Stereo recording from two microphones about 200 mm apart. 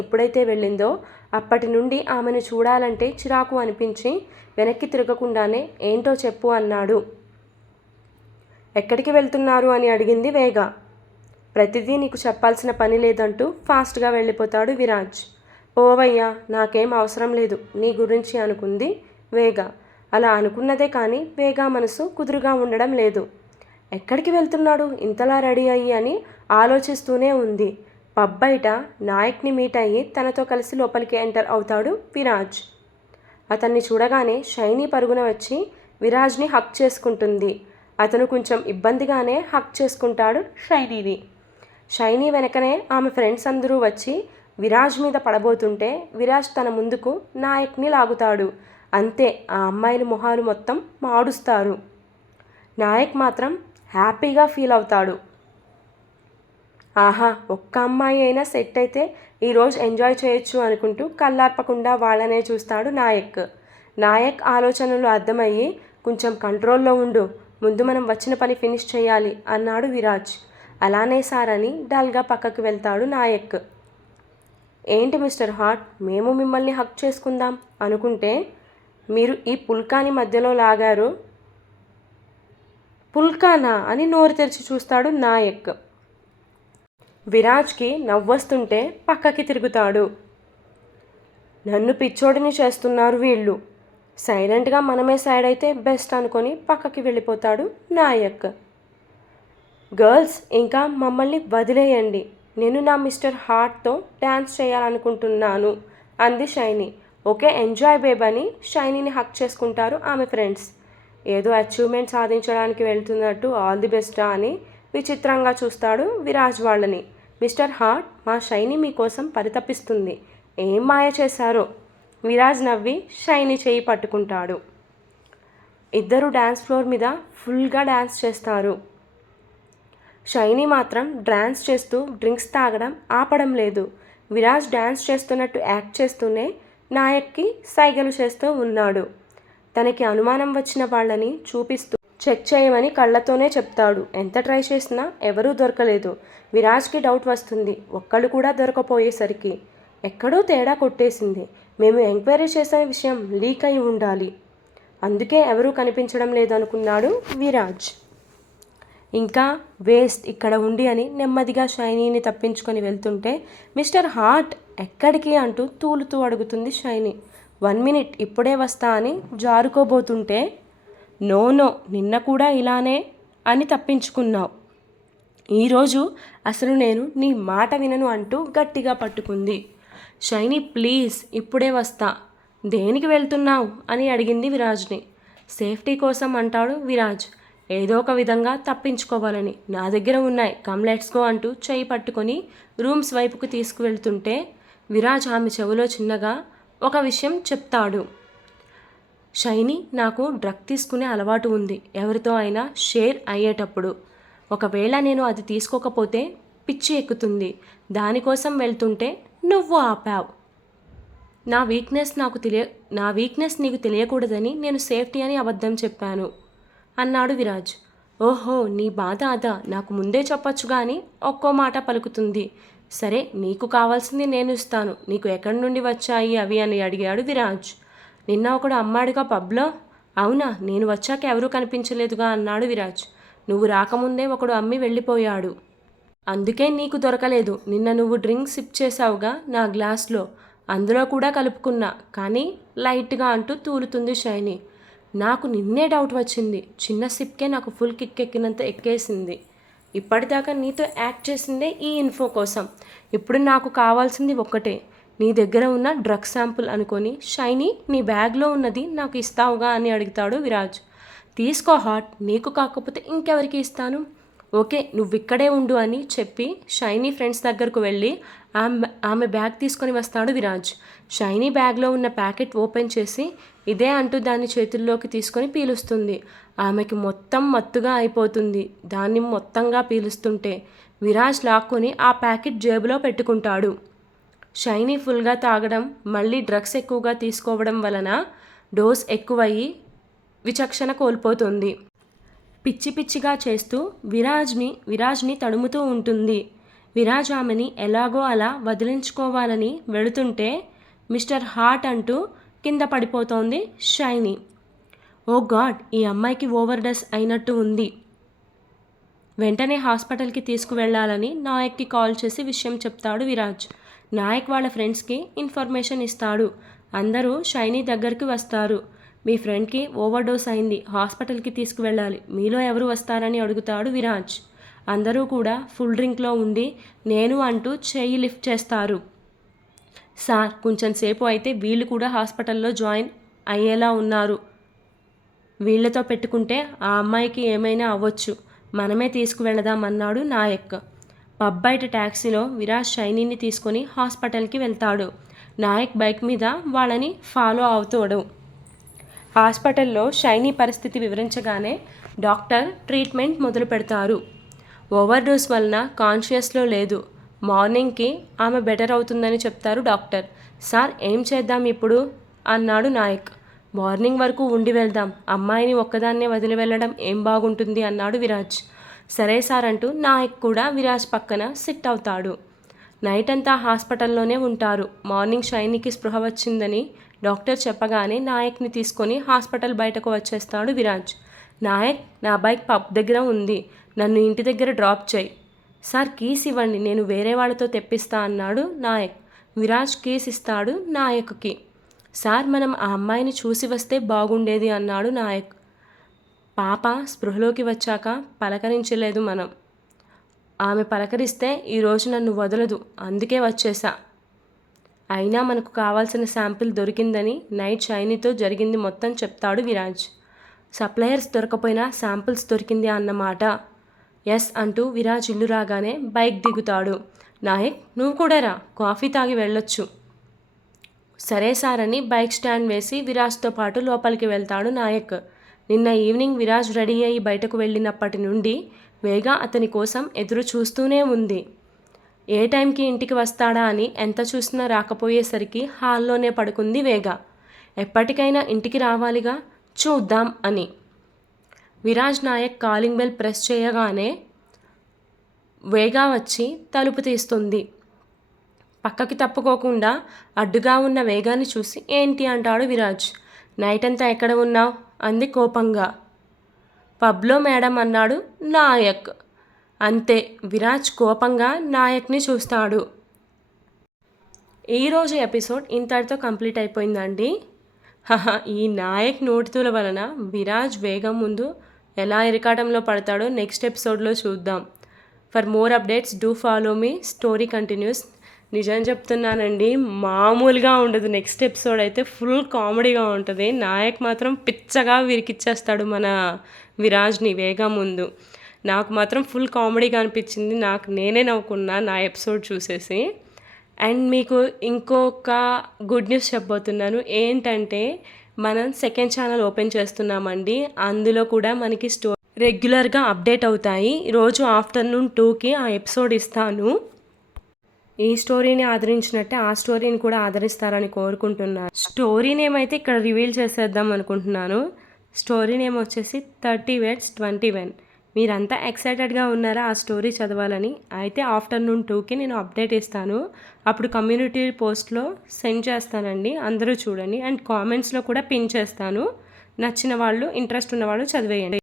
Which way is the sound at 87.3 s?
10° left (ahead or behind).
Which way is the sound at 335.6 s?
5° left (ahead or behind).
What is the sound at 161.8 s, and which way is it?
A woman's voice, 10° left (ahead or behind).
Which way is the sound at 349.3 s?
5° left (ahead or behind).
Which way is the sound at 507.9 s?
10° left (ahead or behind).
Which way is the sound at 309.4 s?
5° left (ahead or behind).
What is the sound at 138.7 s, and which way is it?
Speech, 10° left (ahead or behind).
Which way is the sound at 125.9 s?
10° left (ahead or behind).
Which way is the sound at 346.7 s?
5° left (ahead or behind).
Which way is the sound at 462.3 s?
Centre (ahead or behind).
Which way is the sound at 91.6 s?
10° left (ahead or behind).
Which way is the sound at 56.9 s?
15° left (ahead or behind).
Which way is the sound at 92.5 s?
10° left (ahead or behind).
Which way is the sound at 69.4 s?
15° left (ahead or behind).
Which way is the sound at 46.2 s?
15° left (ahead or behind).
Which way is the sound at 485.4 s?
Centre (ahead or behind).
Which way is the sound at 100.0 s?
10° left (ahead or behind).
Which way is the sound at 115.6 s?
10° left (ahead or behind).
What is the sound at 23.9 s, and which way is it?
A woman's voice, 15° left (ahead or behind).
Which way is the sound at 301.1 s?
5° left (ahead or behind).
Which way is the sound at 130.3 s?
10° left (ahead or behind).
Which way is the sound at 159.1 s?
15° left (ahead or behind).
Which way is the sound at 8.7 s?
15° left (ahead or behind).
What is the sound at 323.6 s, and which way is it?
Speech, 5° left (ahead or behind).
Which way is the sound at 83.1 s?
15° left (ahead or behind).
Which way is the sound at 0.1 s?
15° left (ahead or behind).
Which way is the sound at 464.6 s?
5° left (ahead or behind).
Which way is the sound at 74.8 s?
15° left (ahead or behind).